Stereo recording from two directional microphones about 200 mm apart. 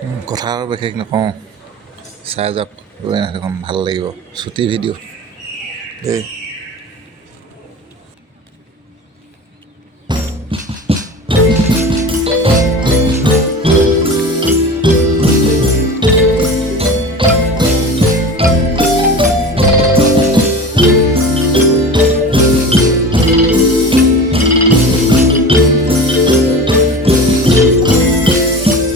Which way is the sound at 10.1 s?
25° right (ahead or behind).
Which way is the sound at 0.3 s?
20° right (ahead or behind).